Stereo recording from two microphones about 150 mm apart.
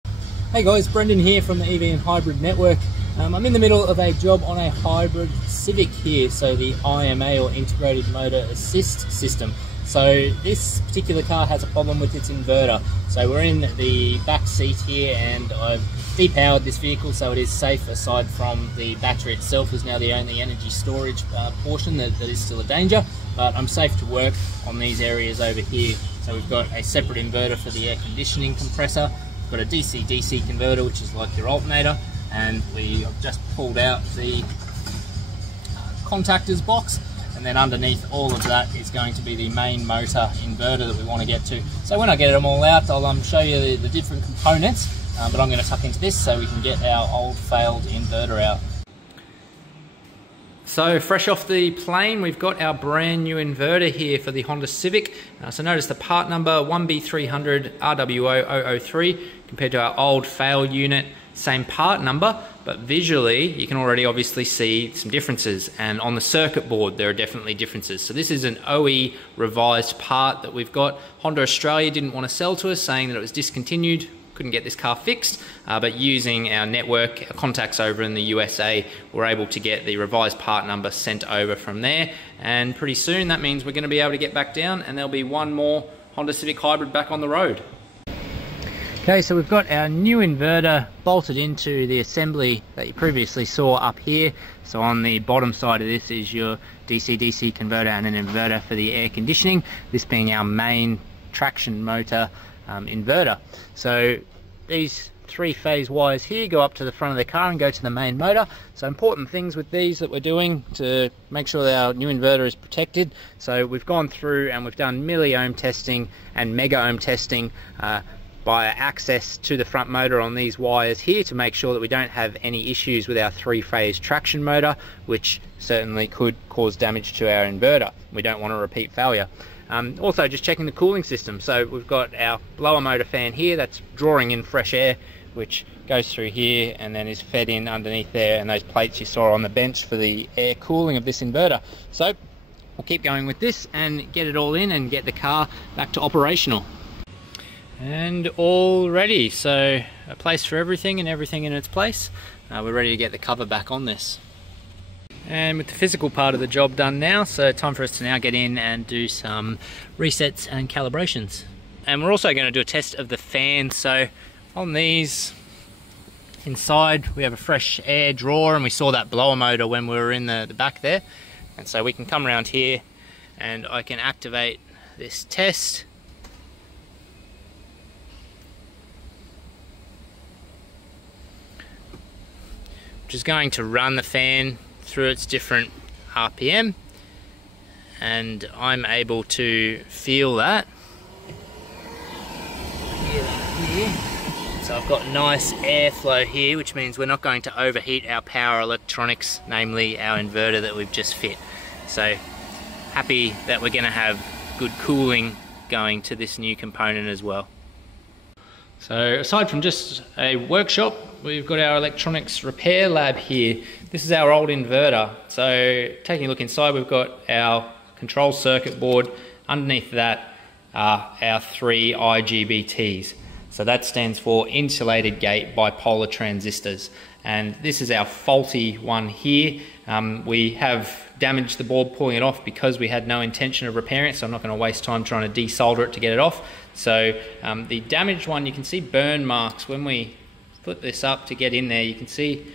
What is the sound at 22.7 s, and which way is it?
Speech, 25° right (ahead or behind).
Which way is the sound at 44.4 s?
25° right (ahead or behind).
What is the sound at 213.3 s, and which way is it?
Speech, 10° right (ahead or behind).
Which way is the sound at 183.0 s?
5° right (ahead or behind).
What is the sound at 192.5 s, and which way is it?
Vehicle, 50° right (ahead or behind).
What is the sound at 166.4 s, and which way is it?
Speech, 10° left (ahead or behind).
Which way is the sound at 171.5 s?
15° right (ahead or behind).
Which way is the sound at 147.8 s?
10° left (ahead or behind).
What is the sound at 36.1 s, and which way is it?
Speech, 25° right (ahead or behind).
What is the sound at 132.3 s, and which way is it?
Speech, 10° right (ahead or behind).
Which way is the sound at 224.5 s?
5° left (ahead or behind).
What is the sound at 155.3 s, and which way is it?
Speech, 10° right (ahead or behind).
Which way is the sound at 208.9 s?
5° right (ahead or behind).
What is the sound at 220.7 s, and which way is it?
Speech, 10° right (ahead or behind).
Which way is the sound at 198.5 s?
5° right (ahead or behind).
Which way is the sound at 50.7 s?
10° right (ahead or behind).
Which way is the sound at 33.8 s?
25° right (ahead or behind).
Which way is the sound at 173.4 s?
5° right (ahead or behind).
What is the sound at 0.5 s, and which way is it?
Speech, 25° right (ahead or behind).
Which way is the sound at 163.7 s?
10° right (ahead or behind).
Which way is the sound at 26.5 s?
25° right (ahead or behind).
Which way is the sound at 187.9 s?
5° right (ahead or behind).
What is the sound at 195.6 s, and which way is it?
Speech, 5° right (ahead or behind).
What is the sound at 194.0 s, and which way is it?
Music, 50° right (ahead or behind).